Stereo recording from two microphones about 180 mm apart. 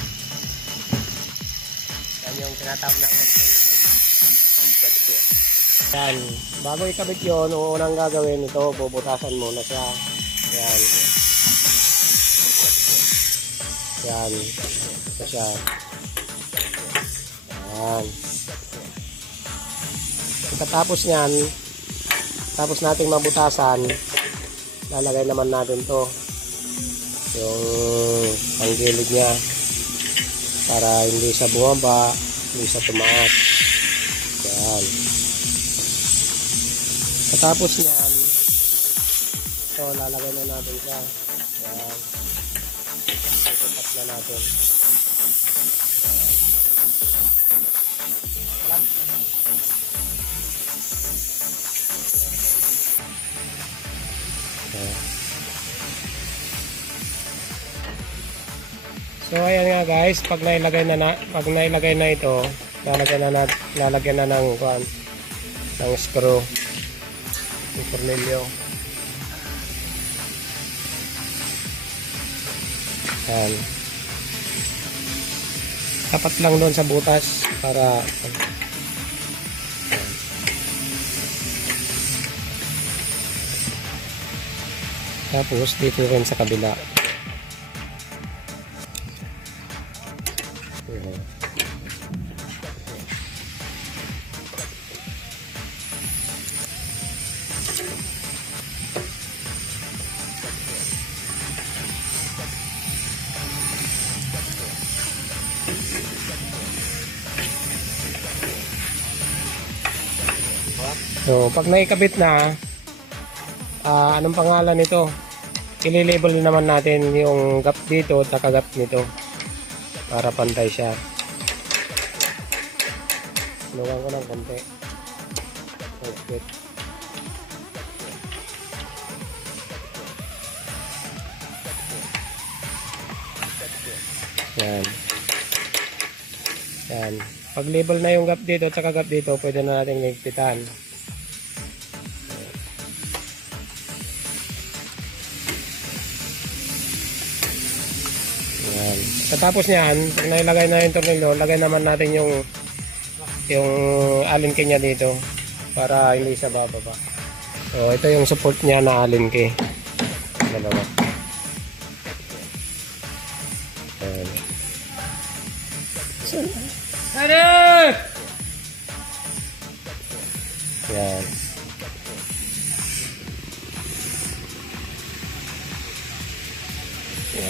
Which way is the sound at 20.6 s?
25° right (ahead or behind).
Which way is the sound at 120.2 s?
30° right (ahead or behind).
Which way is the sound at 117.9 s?
55° right (ahead or behind).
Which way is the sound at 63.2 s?
40° right (ahead or behind).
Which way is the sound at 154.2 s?
45° right (ahead or behind).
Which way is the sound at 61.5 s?
55° right (ahead or behind).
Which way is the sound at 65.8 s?
40° right (ahead or behind).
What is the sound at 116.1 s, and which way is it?
Speech, 35° right (ahead or behind).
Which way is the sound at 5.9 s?
30° right (ahead or behind).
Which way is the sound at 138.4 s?
55° right (ahead or behind).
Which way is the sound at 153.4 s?
45° right (ahead or behind).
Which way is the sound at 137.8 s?
35° right (ahead or behind).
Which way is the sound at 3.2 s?
55° right (ahead or behind).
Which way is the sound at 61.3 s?
35° right (ahead or behind).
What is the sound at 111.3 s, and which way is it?
Speech, 60° right (ahead or behind).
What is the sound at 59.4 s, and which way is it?
Speech, 55° right (ahead or behind).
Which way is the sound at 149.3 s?
55° right (ahead or behind).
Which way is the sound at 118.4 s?
45° right (ahead or behind).